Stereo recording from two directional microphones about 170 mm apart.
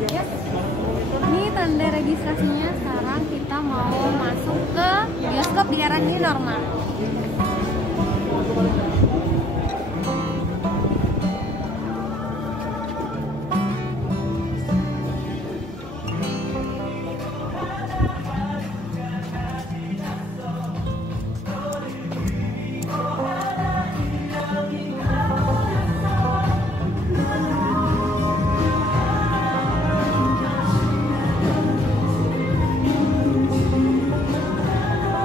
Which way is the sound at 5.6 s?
15° right (ahead or behind).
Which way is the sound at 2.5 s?
15° right (ahead or behind).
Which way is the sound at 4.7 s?
10° right (ahead or behind).